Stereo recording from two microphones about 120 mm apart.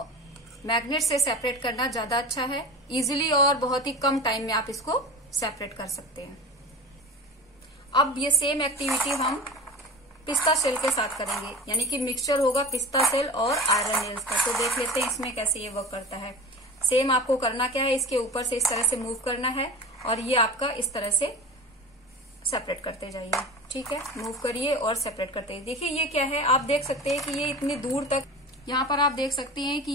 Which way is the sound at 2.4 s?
45° left (ahead or behind).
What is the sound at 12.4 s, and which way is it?
A woman's voice, 45° left (ahead or behind).